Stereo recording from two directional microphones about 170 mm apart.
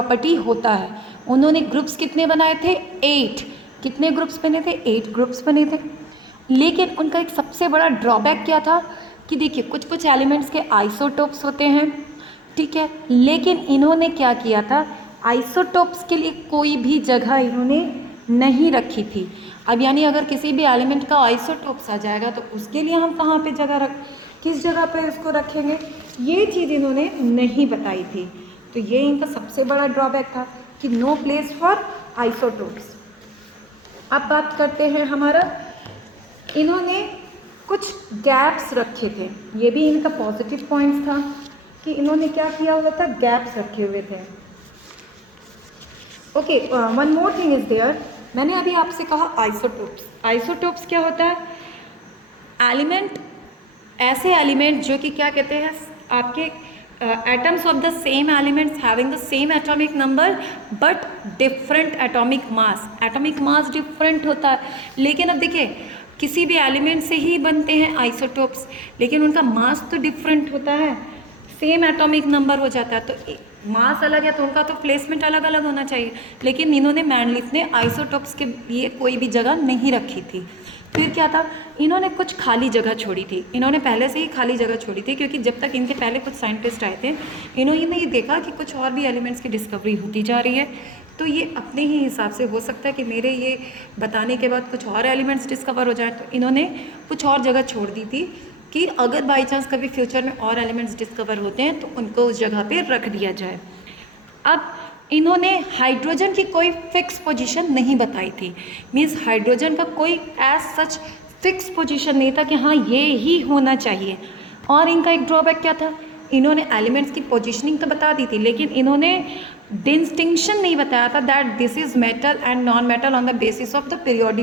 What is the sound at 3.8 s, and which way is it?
A woman's voice, 25° right (ahead or behind).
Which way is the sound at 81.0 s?
30° right (ahead or behind).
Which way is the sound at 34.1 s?
20° right (ahead or behind).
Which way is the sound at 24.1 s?
20° right (ahead or behind).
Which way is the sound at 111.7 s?
30° right (ahead or behind).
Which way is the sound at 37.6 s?
15° right (ahead or behind).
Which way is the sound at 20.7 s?
35° right (ahead or behind).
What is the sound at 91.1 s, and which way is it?
A woman's voice, 50° right (ahead or behind).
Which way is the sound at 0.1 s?
30° right (ahead or behind).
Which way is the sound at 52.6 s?
30° right (ahead or behind).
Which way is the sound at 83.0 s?
40° right (ahead or behind).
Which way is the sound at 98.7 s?
45° right (ahead or behind).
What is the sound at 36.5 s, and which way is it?
A woman's voice, 25° right (ahead or behind).